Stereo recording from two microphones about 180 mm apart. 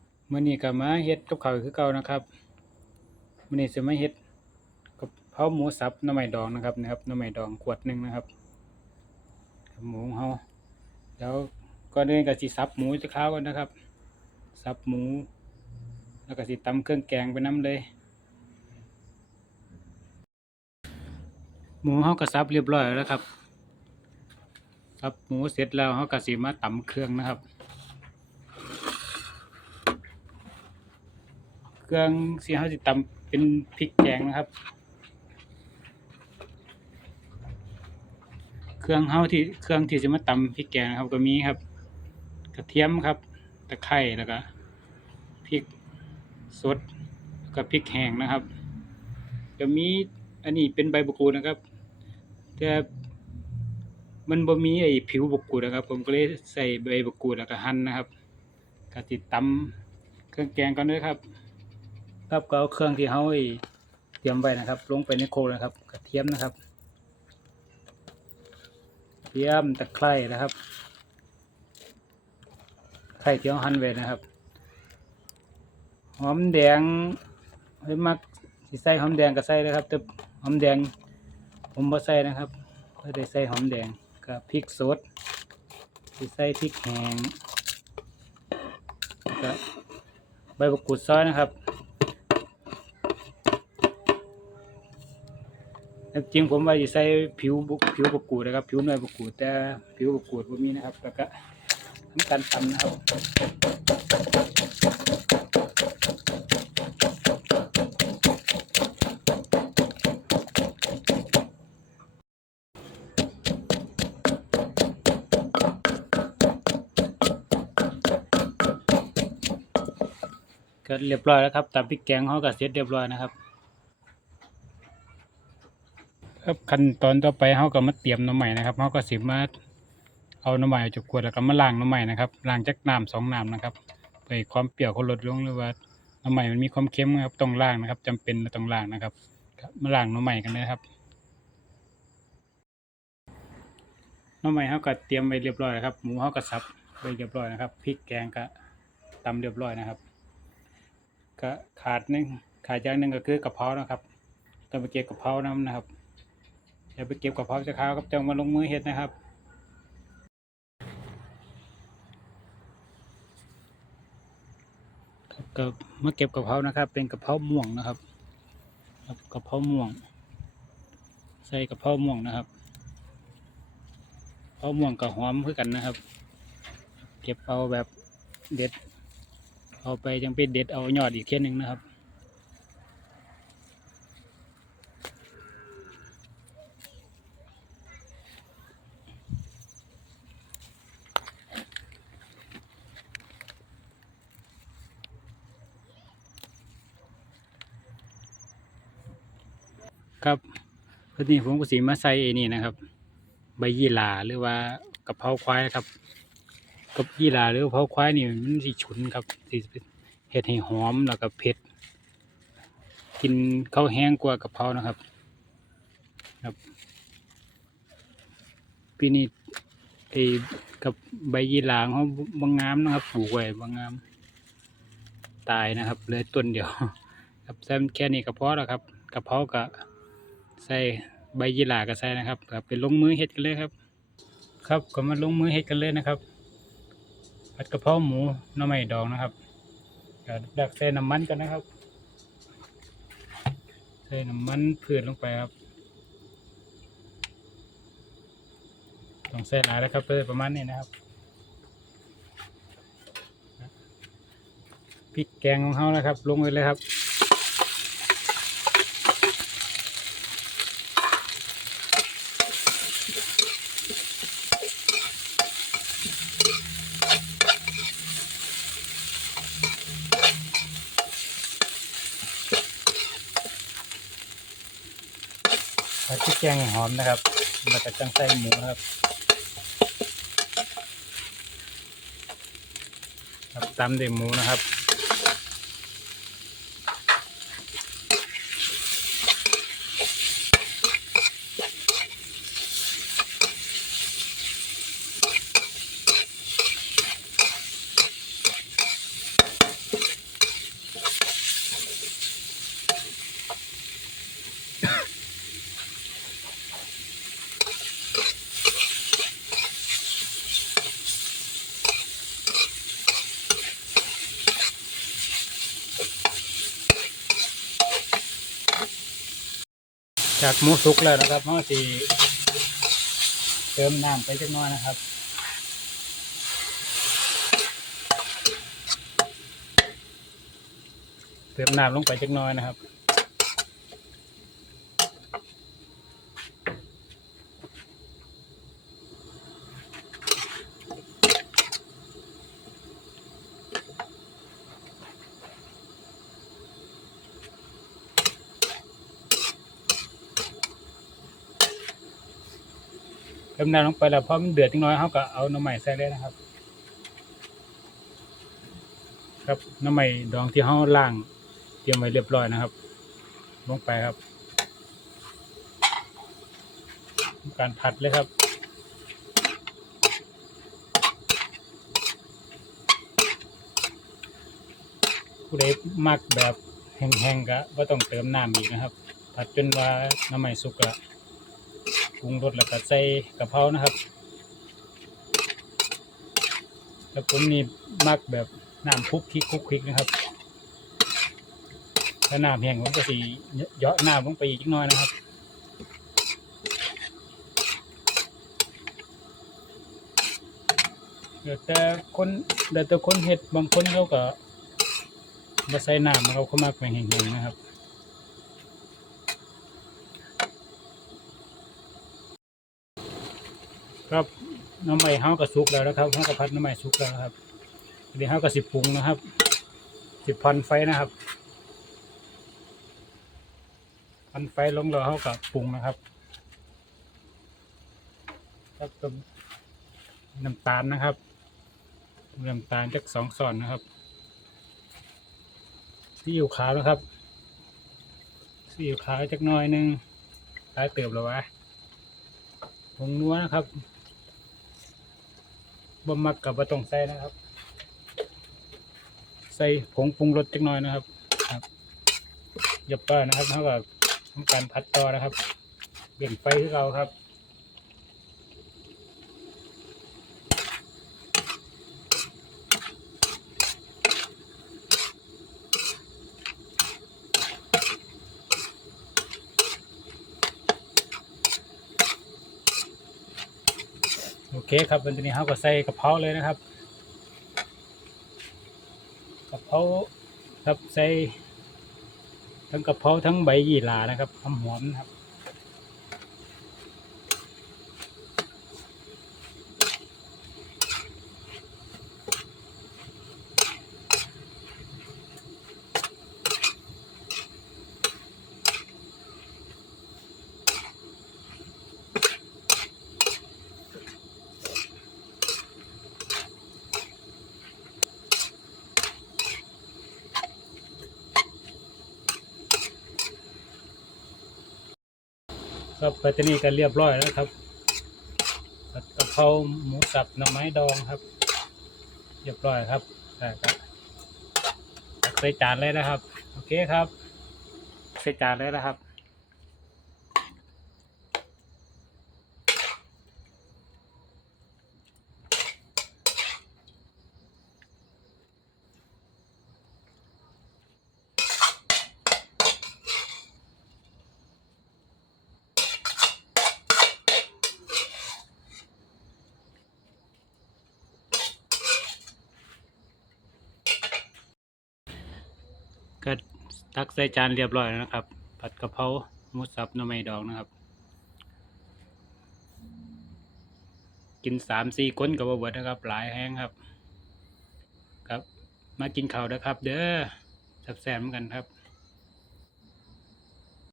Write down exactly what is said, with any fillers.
มื้อนี้ก็มาเฮ็ดกับข้าวคือเก่านะครับมื้อนี้สิมาเฮ็ดกะเพราหมูสับหน่อไม้ดองนะครับนะครับหน่อไม้ดองขวดหนึ่งนะครับกับหมูของเฮาแล้วก่อนอื่นก็สิสับหมูจะข้าวก่อนนะครับสับหมูแล้วก็สิตำเครื่องแกงไปนำเลยหมูเฮาก็สับเรียบร้อยแล้วครับสับหมูเสร็จแล้วเฮาก็สิมาตำเครื่องนะครับเครื่องสิเฮาสิตำเป็นพริกแกงนะครับเครื่องเฮาที่เครื่องที่จะมาตำพริกแกงนะครับก็มีครับกระเทียมครับตะไคร้แล้วก็พริกสดกับพริกแห้งนะครับจะมีอันนี้เป็นใบมะกรูดนะครับแต่มันบ่มีไอ้ผิวมะกรูดนะครับผมก็เลยใส่ใบมะกรูดแล้วก็หั่นนะครับก็สิตำเครื่องแกงก่อนเลยครับครับก็เอาเครื่องที่เฮาไอ้เตรียมไว้นะครับลงไปในโคกนะครับกระเทียมนะครับกระเทียมตะไคร้นะครับไข่ที่เฮาหั่นไว้นะครับหอมแดงเฮ้ยมักสิใส่หอมแดงก็ใส่นะครับแต่หอมแดงผมบ่ใส่นะครับก็ได้ใส่หอมแดงกับพริกสดสิใส่พริกแห้งก็ใบมะกรูดซอยนะครับจริงผมว่าจะใส่ผิวผิวมะกรูดนะครับผิวหน่วยมะกรูดแต่ผิวมะกรูดบ่มีนะครับแล้วก็น้ำตาลตำนะครับก็เรียบร้อยแล้วครับตำพริกแกงเขาก็เสร็จเรียบร้อยนะครับครับขั้นตอนต่อไปเขาก็มาเตรียมหน่อไม้นะครับเขาก็สิมาเอาหน่อไม้ออกจากขวดแล้วก็มาล้างหน่อไม้นะครับล้างจากน้ำสองน้ำนะครับเพื่อความเปรี้ยวเขาลดลงหรือว่าหน่อไม้มันมีความเค็มนะครับต้องล้างนะครับจำเป็นต้องล้างนะครับมาล้างหน่อไม้กันนะครับหน่อไม้เขาก็เตรียมไว้เรียบร้อยนะครับหมูเขาก็สับไว้เรียบร้อยนะครับพริกแกงก็ตำเรียบร้อยนะครับก็ขาดหนึ่งขาดอย่างหนึ่งก็คือกะเพรานะครับ ต้องไปเก็บกะเพราน้ำนะครับเดี๋ยวไปเก็บกะเพราจะข้าวกับจังมาลงมือเฮ็ดนะครับก็มาเก็บกะเพรานะครับเป็นกะเพราม่วงนะครับกะเพราม่วงใส่กะเพราม่วงนะครับกะเพราม่วงกับหอมเพื่อกันนะครับเก็บเอาแบบเด็ดเอาไปยังไปเด็ดเอายอดอีกแค่นึงนะครับครับวันนี้ผมก็สีมาใส่นี่นะครับใบยี่หร่าหรือว่ากะเพราควายครับกับยี่หร่าหรือกะเพราควายนี่มันสีฉุนครับสีเห็ดให้หอมแล้วก็เผ็ดกินข้าวแห้งกว่ากะเพรานะครับครับปีนี้ไอ้กับใบยี่หร่าเขาบางงามนะครับปลูกไว้บางงามตายนะครับเลยต้นเดียวครับแค่นี้ก็พอแล้วครับกะเพราก็ใส่ใบยี่หร่าก็ใส่นะครับครับไปลงมือเฮ็ดกันเลยครับครับก็มาลงมือเฮ็ดกันเลยนะครับผัดกะเพราหมูน้ำมันดองนะครับดักใส่น้ำมันกันนะครับใส่น้ำมันพืชลงไปครับต้องใส่หลายแล้วครับเพื่อประมาณนี้นะครับพริกแกงของเขานะครับลงไปเลยครับผัดพริกแกงหอมนะครับแล้วก็จังใส่หมูครับครับตำด้วยหมูนะครับ จากหมูสุกแล้วนะครับเราจะเติมน้ำไปจักหน่อยนะครับเติมน้ำลงไปจักหน่อยนะครับเติมน้ำลงไปแล้วพอมันเดือดนิดน้อยเขาก็เอาน้ำใหม่ใส่เลยนะครับครับน้ำใหม่ดองที่เขาล้างเตรียมไว้เรียบร้อยนะครับลงไปครับการผัดเลยครับผู้ใดมักแบบแห้งๆก็ไม่ต้องเติมน้ำอีกนะครับผัดจนว่าน้ำใหม่สุกแล้วปรุงรสแล้วก็ใส่กะเพรานะครับแล้วผมนี่มักแบบน้ำคลุกคลิกคลุกคลิกนะครับถ้าน้ำแห้งผมก็สีเยอะน้ำลงไปอีกน้อยนะครับเดี๋ยวแต่คนเดี๋ยวแต่คนเห็ดบางคนเขาก็มาใส่น้ำเขาเขามักแห้งๆนะครับครับน้ำใหม่เฮาก็สุกแล้วนะครับเฮาก็พัดน้ำใหม่สุกแล้วครับเดี๋ยวเฮาก็สิปรุงนะครับสิพันไฟนะครับพันไฟลงแล้วเฮาก็ปรุงนะครับแล้วก็น้ำตาลนะครับน้ำตาลจักสองช้อนนะครับซีอิ๊วขาวนะครับซีอิ๊วขาวจักหน่อยนึงตายเติบแล้ววะผงนัวนะครับบ่มักกับบ่ต้องใส่นะครับใส่ผงปรุงรสจักหน่อยนะครับครับอย่าเปิดนะครับเท่ากับทำการผัดต่อนะครับเปลี่ยนไฟที่เราครับโอเคครับวันนี้เราก็ใส่กะเพราเลยนะครับกะเพราครับใส่ทั้งกะเพราทั้งใบยี่หร่านะครับหอมหอมนะครับครับปัตตานีกันเรียบร้อยแล้วครับกะเพราหมูสับหน่อไม้ดองครับเรียบร้อยครับใส่จานเลยนะครับโอเคครับใส่จานเลยนะครับก็ตักใส่จานเรียบร้อยแล้วนะครับผัดกะเพราหมูสับหน่อไม้ดองนะครับกินสามสี่คนกับบ่เบิดนะครับหลายแห้งครับครับมากินข้าวนะครับเด้อแซ่บๆเหมือนกันครับ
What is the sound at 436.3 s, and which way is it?
Speech, 25° left (ahead or behind).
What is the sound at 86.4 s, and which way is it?
Speech, 15° left (ahead or behind).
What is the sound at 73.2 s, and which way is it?
Speech, 15° left (ahead or behind).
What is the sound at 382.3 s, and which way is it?
Speech, 35° left (ahead or behind).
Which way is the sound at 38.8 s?
Centre (ahead or behind).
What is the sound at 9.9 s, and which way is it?
Speech, 5° right (ahead or behind).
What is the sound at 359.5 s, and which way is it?
Speech, 10° left (ahead or behind).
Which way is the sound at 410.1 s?
15° left (ahead or behind).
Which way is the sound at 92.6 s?
70° left (ahead or behind).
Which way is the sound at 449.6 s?
20° left (ahead or behind).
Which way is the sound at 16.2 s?
10° right (ahead or behind).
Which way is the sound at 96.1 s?
15° left (ahead or behind).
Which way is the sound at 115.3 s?
75° left (ahead or behind).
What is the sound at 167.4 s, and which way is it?
Speech, 20° left (ahead or behind).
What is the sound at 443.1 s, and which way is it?
Speech, 25° left (ahead or behind).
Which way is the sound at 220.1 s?
15° left (ahead or behind).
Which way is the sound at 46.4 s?
Centre (ahead or behind).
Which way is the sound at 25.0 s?
5° right (ahead or behind).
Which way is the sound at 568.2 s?
Centre (ahead or behind).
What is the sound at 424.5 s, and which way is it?
Speech, 10° right (ahead or behind).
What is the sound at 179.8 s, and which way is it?
Speech, 25° left (ahead or behind).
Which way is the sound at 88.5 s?
70° left (ahead or behind).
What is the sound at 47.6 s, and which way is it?
Speech, centre (ahead or behind).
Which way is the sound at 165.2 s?
30° left (ahead or behind).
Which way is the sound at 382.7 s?
30° left (ahead or behind).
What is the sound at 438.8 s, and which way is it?
Speech, 40° left (ahead or behind).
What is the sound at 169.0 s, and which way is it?
Speech, 35° left (ahead or behind).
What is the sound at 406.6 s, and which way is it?
Speech, 30° left (ahead or behind).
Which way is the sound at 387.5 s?
25° left (ahead or behind).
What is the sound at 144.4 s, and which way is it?
Speech, centre (ahead or behind).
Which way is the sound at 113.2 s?
70° left (ahead or behind).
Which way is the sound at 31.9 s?
10° right (ahead or behind).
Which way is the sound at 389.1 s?
30° left (ahead or behind).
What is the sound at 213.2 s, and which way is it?
Speech, 10° left (ahead or behind).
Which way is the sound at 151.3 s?
5° right (ahead or behind).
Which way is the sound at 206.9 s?
15° left (ahead or behind).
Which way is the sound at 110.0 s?
70° left (ahead or behind).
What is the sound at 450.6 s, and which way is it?
Speech, 30° left (ahead or behind).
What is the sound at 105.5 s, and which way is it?
Tap, 70° left (ahead or behind).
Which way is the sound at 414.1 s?
5° left (ahead or behind).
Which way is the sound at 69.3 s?
15° left (ahead or behind).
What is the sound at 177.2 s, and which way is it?
Speech, 25° left (ahead or behind).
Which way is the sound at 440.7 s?
25° left (ahead or behind).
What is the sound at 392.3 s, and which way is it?
Speech, 35° left (ahead or behind).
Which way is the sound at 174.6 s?
30° left (ahead or behind).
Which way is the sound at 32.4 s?
Centre (ahead or behind).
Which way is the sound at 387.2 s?
30° left (ahead or behind).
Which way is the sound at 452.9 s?
40° left (ahead or behind).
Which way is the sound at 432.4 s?
35° left (ahead or behind).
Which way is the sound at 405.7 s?
25° left (ahead or behind).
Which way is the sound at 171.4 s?
30° left (ahead or behind).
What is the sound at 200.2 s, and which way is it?
Speech, 10° left (ahead or behind).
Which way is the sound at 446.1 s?
30° left (ahead or behind).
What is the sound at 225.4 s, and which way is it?
Speech, 10° left (ahead or behind).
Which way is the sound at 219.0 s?
20° left (ahead or behind).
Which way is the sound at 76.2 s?
15° left (ahead or behind).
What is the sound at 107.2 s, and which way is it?
Hands, 70° left (ahead or behind).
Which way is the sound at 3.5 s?
5° right (ahead or behind).